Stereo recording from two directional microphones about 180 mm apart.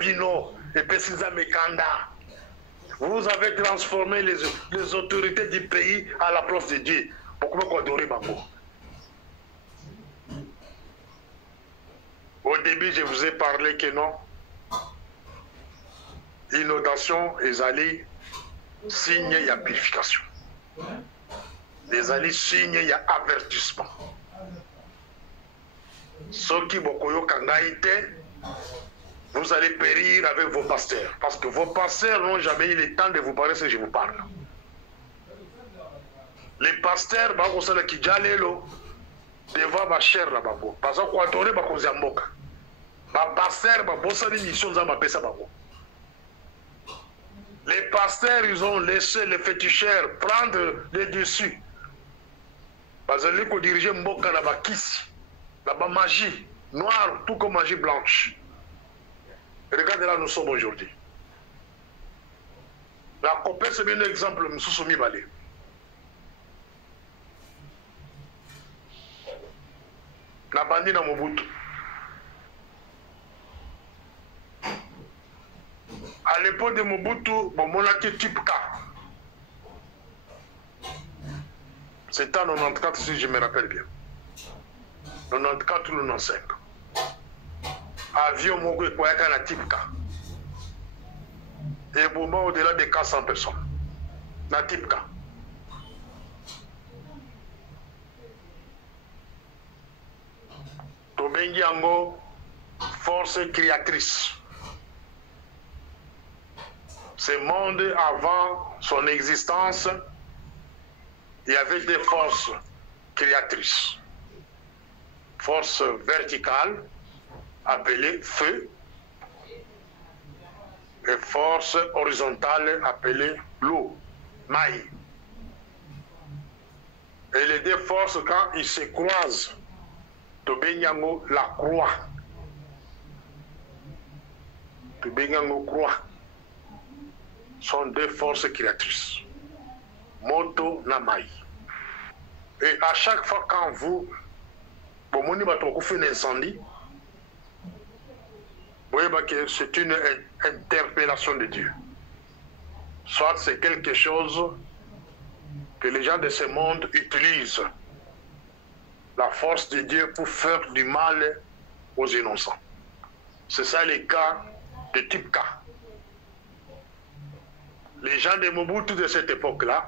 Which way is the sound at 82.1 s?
35° right (ahead or behind).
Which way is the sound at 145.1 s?
35° right (ahead or behind).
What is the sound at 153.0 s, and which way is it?
Speech, 35° right (ahead or behind).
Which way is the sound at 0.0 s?
35° right (ahead or behind).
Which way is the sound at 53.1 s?
35° right (ahead or behind).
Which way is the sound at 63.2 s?
35° right (ahead or behind).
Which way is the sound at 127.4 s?
35° right (ahead or behind).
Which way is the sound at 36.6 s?
35° right (ahead or behind).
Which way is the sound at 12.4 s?
35° right (ahead or behind).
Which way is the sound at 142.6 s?
35° right (ahead or behind).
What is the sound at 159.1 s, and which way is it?
Speech, 35° right (ahead or behind).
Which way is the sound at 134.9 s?
35° right (ahead or behind).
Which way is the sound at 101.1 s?
35° right (ahead or behind).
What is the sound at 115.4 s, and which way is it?
Speech, 30° right (ahead or behind).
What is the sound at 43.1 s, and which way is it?
A man's voice, 35° right (ahead or behind).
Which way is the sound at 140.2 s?
35° right (ahead or behind).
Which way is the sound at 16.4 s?
35° right (ahead or behind).